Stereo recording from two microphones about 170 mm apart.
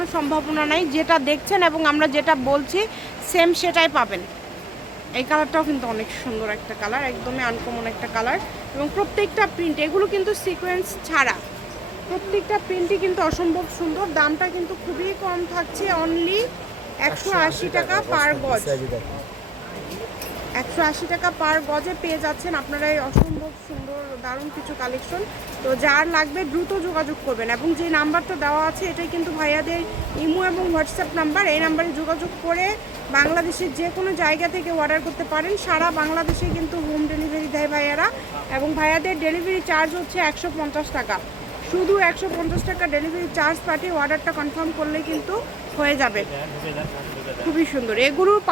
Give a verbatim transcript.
সম্ভাবনা নাই, যেটা দেখছেন এবং আমরা যেটা বলছি সেম সেটাই পাবেন। এই কালারটাও কিন্তু অনেক সুন্দর একটা কালার, একদমই আনকমন একটা কালার এবং প্রত্যেকটা প্রিন্ট, এগুলো কিন্তু সিকোয়েন্স ছাড়া, প্রত্যেকটা প্রিন্টই কিন্তু অসম্ভব সুন্দর। দামটা কিন্তু খুবই কম থাকছে, অনলি একশো আশি টাকা পার গজ। একশো আশি টাকা পার গজে পেয়ে যাচ্ছেন আপনারা এই অসম্ভব সুন্দর দারুণ কিছু কালেকশন। তো যার লাগবে দ্রুত যোগাযোগ করবেন এবং যে নাম্বারটা দেওয়া আছে এটাই কিন্তু ভাইয়াদের ইমো এবং হোয়াটসঅ্যাপ নাম্বার। এই নাম্বারে যোগাযোগ করে বাংলাদেশের যে কোনো জায়গা থেকে অর্ডার করতে পারেন। সারা বাংলাদেশে কিন্তু হোম ডেলিভারি দেয় ভাইয়ারা এবং ভাইয়াদের ডেলিভারি চার্জ হচ্ছে একশো পঞ্চাশ টাকা। শুধু একশো পঞ্চাশ টাকা ডেলিভারি চার্জ পাঠিয়ে অর্ডারটা কনফার্ম করলে কিন্তু হয়ে যাবে। খুবই সুন্দর এগুলো।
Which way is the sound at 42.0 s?
10° right (ahead or behind).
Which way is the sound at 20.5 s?
20° right (ahead or behind).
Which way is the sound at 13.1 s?
5° left (ahead or behind).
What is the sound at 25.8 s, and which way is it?
Speech, 15° right (ahead or behind).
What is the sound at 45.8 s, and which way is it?
Speech, 10° right (ahead or behind).